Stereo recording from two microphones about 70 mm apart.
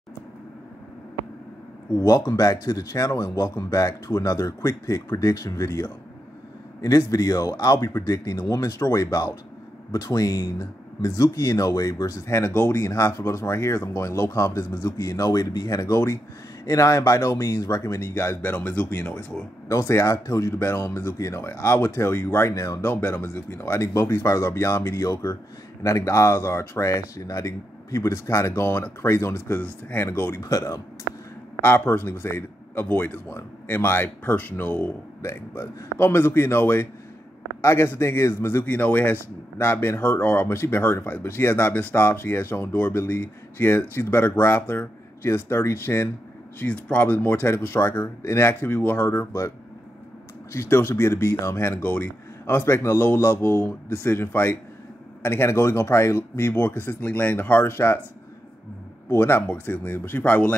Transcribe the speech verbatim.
Welcome back to the channel and welcome back to another quick pick prediction video. In this video, I'll be predicting the women's strawweight bout between Mizuki Inoue versus Hannah Goldy. And how I feel about this one right here is I'm going low confidence Mizuki Inoue to beat Hannah Goldy. And I am by no means recommending you guys bet on Mizuki Inoue. So don't say I told you to bet on Mizuki Inoue. I would tell you right now, don't bet on Mizuki Inoue. I think both these fighters are beyond mediocre. And I think the odds are trash. And I think people just kind of going crazy on this because it's Hannah Goldy. But um, I personally would say avoid this one in my personal thing. But go Mizuki Inoue. I guess the thing is Mizuki Inoue has not been hurt, or I mean, she's been hurt in fights, but she has not been stopped. She has shown durability. She has, she's a better grappler. She has thirty chin. She's probably the more technical striker. Inactivity will hurt her, but she still should be able to beat um, Hannah Goldy. I'm expecting a low-level decision fight. I think Hannah Goldy going to probably be more consistently landing the harder shots. Well, not more consistently, but she probably will land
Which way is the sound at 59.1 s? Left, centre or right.
Left.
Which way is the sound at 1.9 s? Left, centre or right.
Left.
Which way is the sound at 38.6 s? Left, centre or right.
Left.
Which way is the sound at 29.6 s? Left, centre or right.
Left.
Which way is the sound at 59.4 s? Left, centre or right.
Left.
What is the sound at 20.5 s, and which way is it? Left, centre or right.
A man's voice, left.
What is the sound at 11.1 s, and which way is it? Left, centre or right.
Speech, left.